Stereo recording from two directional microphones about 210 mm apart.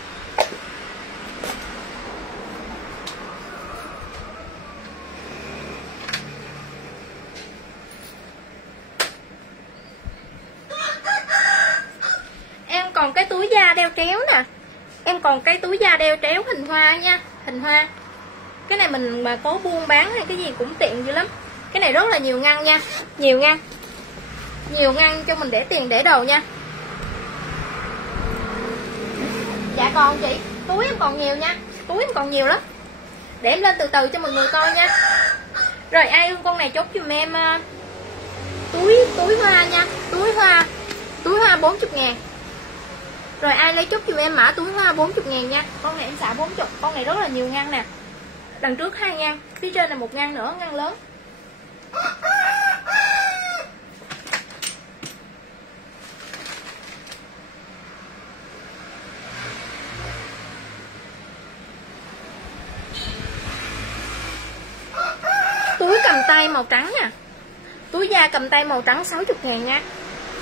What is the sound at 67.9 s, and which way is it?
A woman's voice, 10° left (ahead or behind).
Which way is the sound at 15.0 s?
10° left (ahead or behind).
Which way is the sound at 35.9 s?
10° left (ahead or behind).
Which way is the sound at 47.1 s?
10° left (ahead or behind).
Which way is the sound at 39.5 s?
15° left (ahead or behind).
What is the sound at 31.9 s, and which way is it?
A woman's voice, 10° left (ahead or behind).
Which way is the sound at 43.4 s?
10° left (ahead or behind).